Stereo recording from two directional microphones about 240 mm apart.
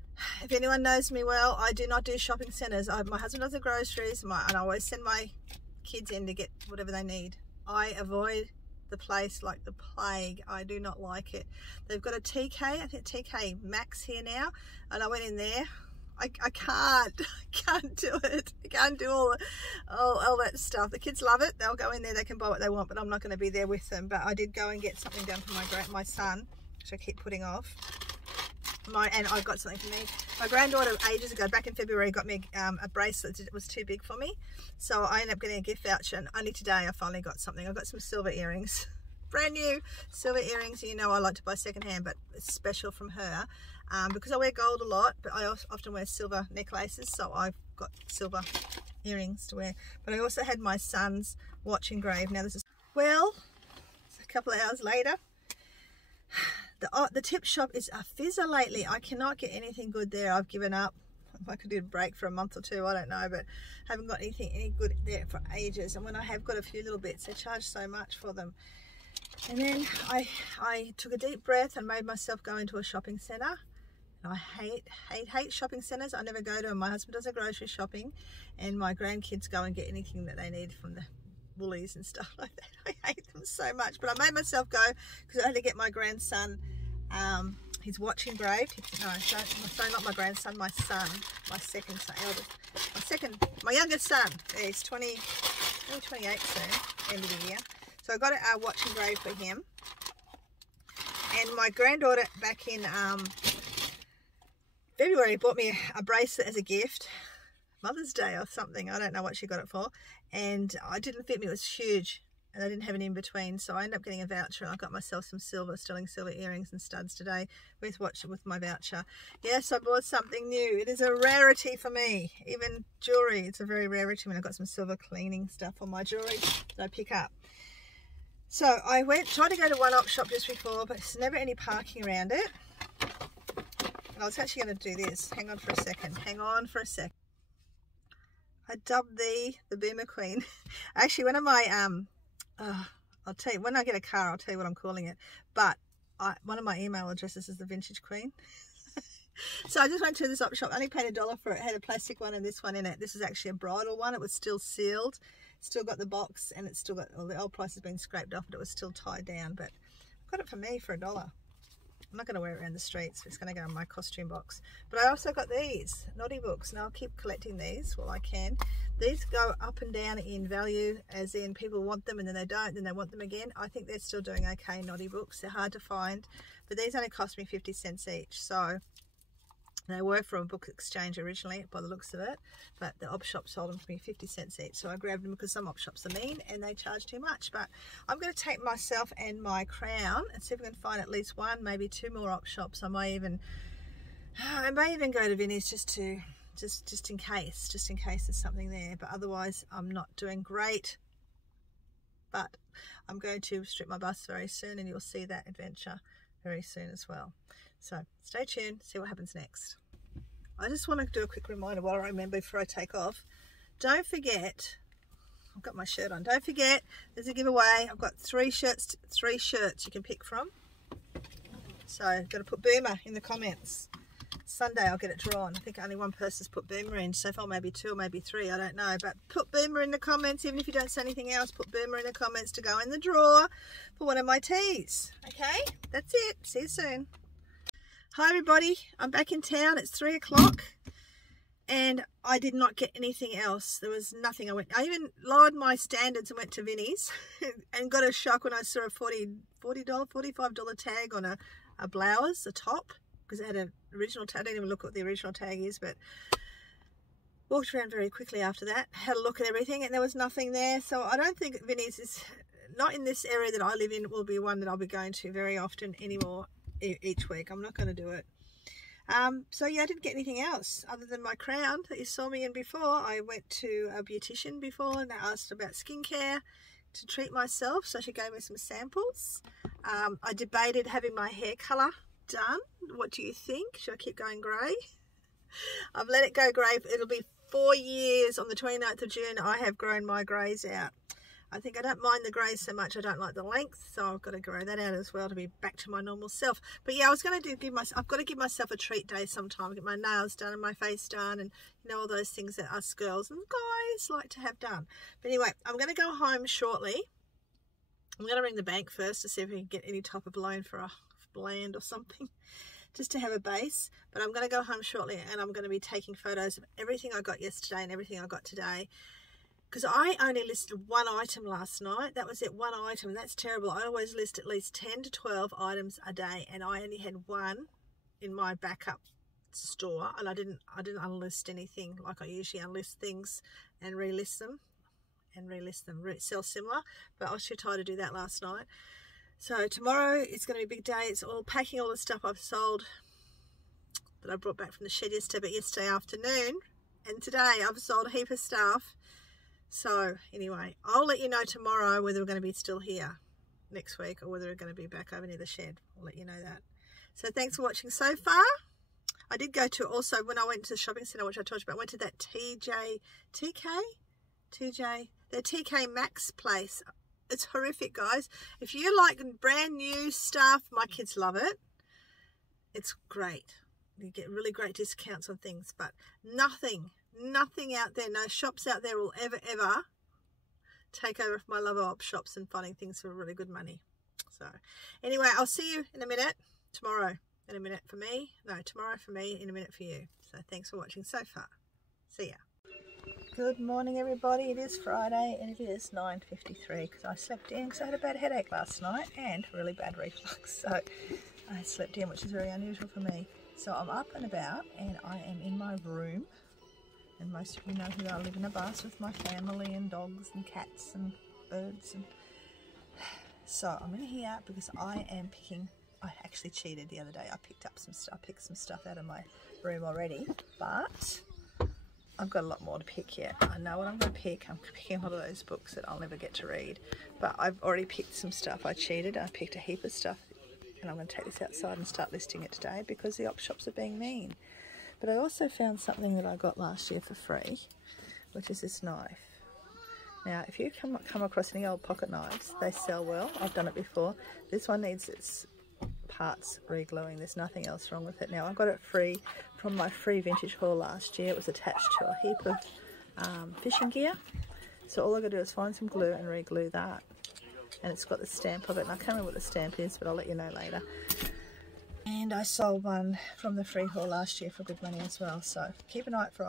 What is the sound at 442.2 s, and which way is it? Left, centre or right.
Speech, left.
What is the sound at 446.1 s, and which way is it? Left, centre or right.
Speech, centre.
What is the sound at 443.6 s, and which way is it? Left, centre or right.
Speech, centre.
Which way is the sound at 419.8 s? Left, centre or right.
Centre.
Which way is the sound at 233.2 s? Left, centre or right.
Centre.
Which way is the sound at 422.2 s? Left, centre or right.
Centre.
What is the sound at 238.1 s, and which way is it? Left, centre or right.
Speech, centre.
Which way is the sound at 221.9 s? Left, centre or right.
Centre.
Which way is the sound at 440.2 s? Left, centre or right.
Centre.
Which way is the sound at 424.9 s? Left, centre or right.
Centre.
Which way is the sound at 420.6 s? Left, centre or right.
Centre.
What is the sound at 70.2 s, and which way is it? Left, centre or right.
Speech, centre.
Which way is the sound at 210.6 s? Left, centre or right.
Centre.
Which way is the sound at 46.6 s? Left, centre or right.
Centre.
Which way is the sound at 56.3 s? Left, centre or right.
Centre.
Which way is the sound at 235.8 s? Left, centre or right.
Centre.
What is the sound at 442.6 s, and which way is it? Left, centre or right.
Speech, centre.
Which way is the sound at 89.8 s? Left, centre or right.
Centre.